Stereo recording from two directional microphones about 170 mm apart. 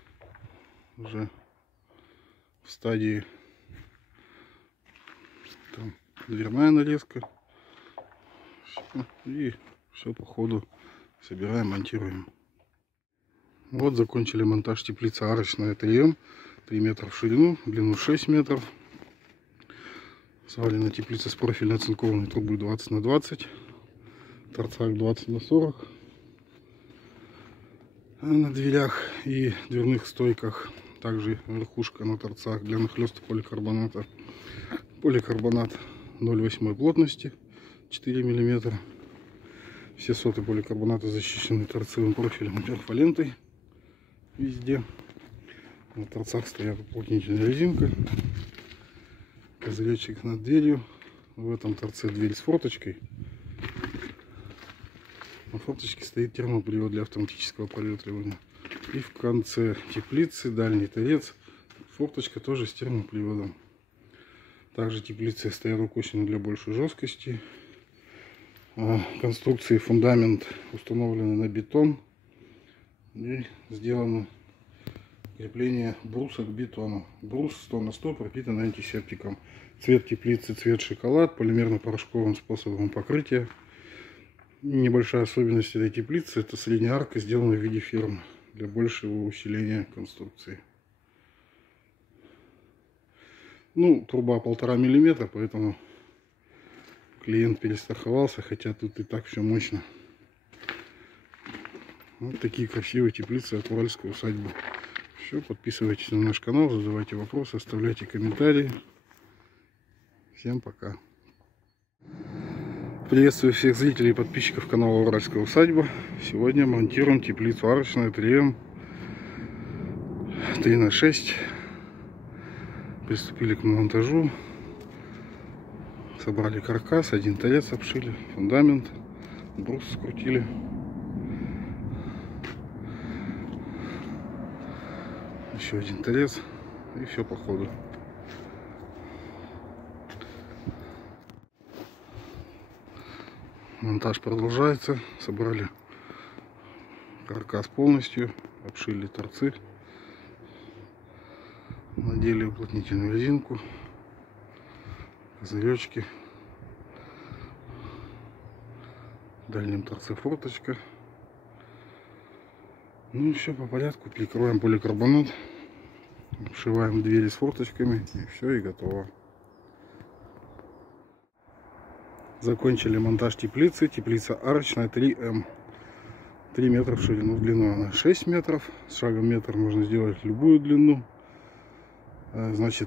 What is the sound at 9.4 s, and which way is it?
Speech, 5° right (ahead or behind).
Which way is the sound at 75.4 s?
5° right (ahead or behind).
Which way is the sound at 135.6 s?
5° right (ahead or behind).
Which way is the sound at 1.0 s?
5° right (ahead or behind).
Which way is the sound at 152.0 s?
5° right (ahead or behind).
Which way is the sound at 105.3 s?
10° right (ahead or behind).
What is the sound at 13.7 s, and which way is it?
Speech, 5° right (ahead or behind).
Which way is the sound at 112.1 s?
5° right (ahead or behind).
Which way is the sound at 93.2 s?
5° right (ahead or behind).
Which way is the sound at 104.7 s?
20° right (ahead or behind).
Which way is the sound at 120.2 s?
10° right (ahead or behind).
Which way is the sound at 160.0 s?
10° right (ahead or behind).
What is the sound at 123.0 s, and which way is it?
A man's voice, 10° right (ahead or behind).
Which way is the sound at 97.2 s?
10° right (ahead or behind).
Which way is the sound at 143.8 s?
10° right (ahead or behind).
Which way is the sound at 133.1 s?
5° right (ahead or behind).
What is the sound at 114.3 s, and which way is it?
A man's voice, 10° right (ahead or behind).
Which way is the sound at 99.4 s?
15° right (ahead or behind).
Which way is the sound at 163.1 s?
10° right (ahead or behind).